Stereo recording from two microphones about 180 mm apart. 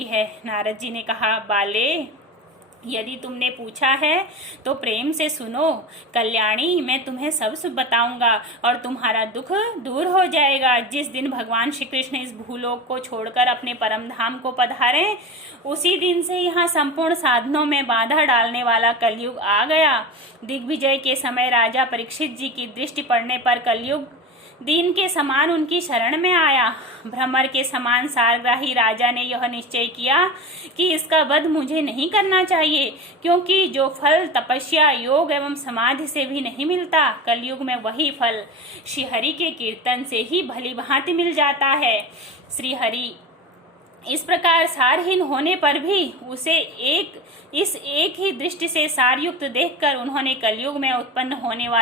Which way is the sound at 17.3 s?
30° right (ahead or behind).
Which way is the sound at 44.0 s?
30° right (ahead or behind).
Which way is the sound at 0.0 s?
40° right (ahead or behind).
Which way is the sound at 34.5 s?
35° right (ahead or behind).